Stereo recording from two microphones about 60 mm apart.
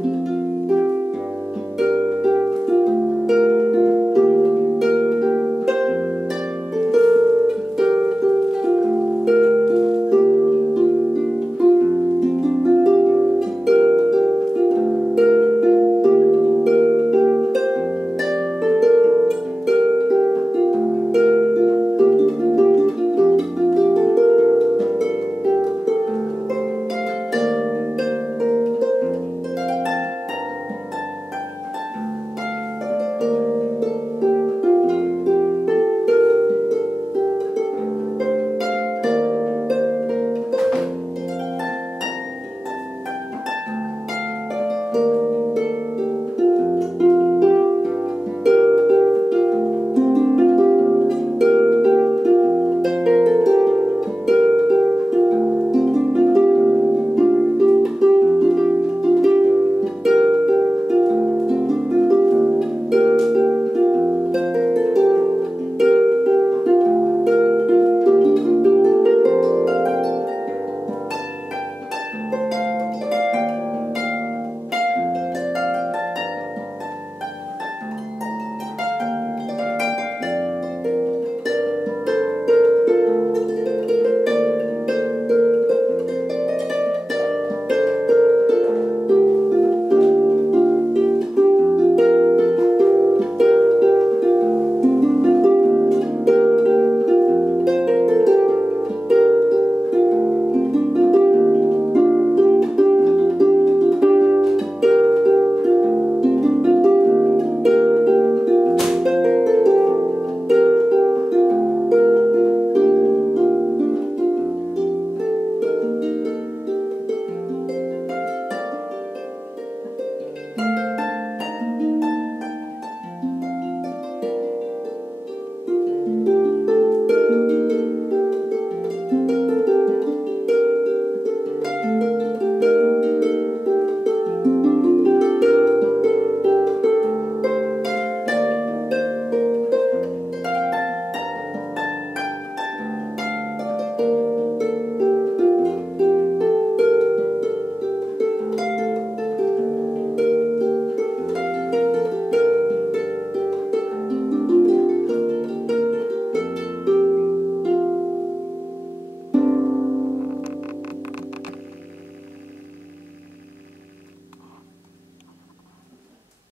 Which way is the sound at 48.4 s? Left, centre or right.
Centre.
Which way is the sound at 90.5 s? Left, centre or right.
Centre.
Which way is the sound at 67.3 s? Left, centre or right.
Centre.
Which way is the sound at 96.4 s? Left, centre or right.
Centre.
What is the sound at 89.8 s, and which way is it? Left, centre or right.
Harp, centre.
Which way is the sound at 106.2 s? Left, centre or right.
Centre.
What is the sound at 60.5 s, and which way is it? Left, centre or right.
Harp, right.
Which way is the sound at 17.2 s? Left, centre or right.
Right.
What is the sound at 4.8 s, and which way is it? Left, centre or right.
Harp, centre.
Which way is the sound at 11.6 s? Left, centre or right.
Centre.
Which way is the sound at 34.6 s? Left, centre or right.
Centre.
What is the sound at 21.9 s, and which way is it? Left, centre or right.
Music, centre.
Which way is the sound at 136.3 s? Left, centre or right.
Right.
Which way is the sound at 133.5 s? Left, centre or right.
Right.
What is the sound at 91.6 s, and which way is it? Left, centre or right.
Harp, centre.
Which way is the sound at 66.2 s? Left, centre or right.
Right.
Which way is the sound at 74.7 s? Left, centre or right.
Centre.